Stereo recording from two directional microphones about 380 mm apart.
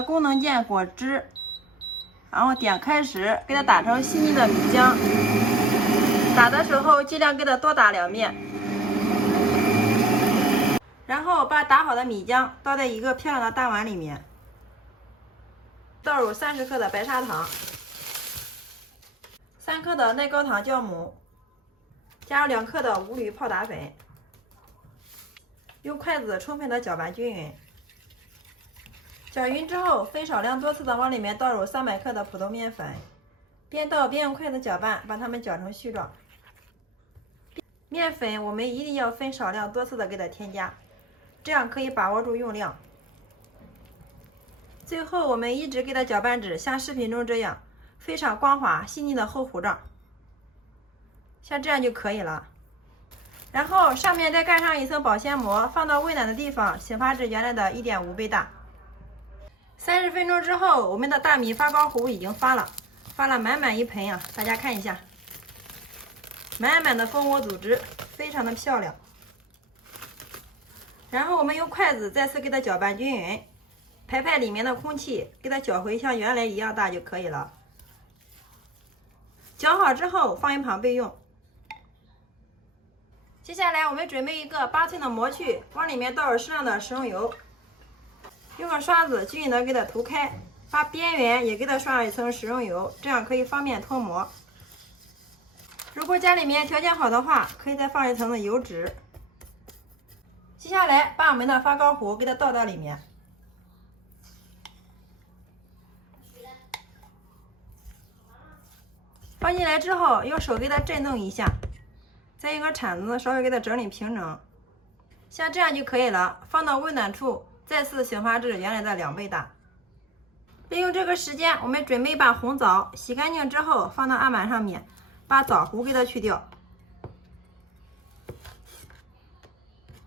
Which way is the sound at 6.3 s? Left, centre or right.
Centre.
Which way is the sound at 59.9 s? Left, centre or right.
Centre.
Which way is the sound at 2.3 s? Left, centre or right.
Centre.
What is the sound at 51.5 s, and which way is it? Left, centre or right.
Speech, centre.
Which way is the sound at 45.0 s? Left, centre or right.
Centre.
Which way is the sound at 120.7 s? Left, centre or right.
Centre.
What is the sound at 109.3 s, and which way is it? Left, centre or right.
A woman's voice, centre.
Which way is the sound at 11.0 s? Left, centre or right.
Centre.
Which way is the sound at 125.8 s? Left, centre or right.
Centre.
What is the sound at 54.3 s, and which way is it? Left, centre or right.
Speech, centre.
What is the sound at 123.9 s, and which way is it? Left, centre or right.
A woman's voice, centre.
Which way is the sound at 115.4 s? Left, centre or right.
Centre.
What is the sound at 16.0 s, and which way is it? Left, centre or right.
A woman's voice, centre.